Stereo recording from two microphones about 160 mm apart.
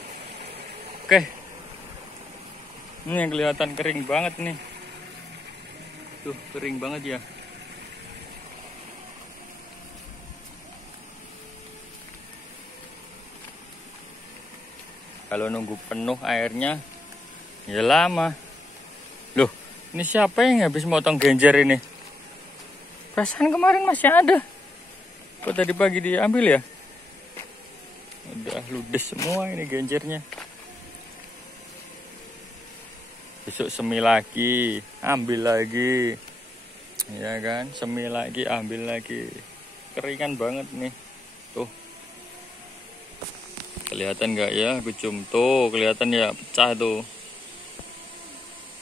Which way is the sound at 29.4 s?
15° right (ahead or behind).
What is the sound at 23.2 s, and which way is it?
Speech, 5° left (ahead or behind).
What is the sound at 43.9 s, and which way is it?
Speech, 5° left (ahead or behind).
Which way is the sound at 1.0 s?
Centre (ahead or behind).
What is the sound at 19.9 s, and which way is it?
Speech, 10° right (ahead or behind).